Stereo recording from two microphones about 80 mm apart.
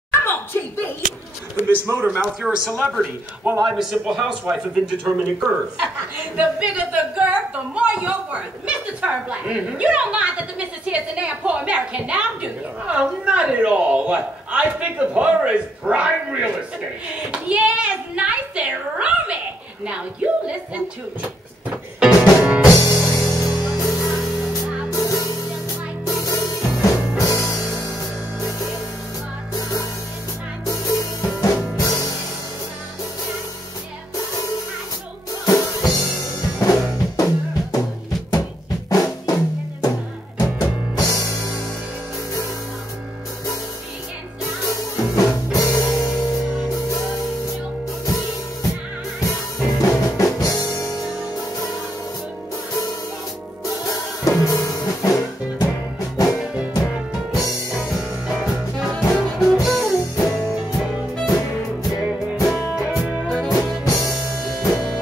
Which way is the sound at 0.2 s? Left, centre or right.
Left.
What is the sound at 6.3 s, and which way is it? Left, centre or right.
A woman's voice, centre.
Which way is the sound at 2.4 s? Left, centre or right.
Centre.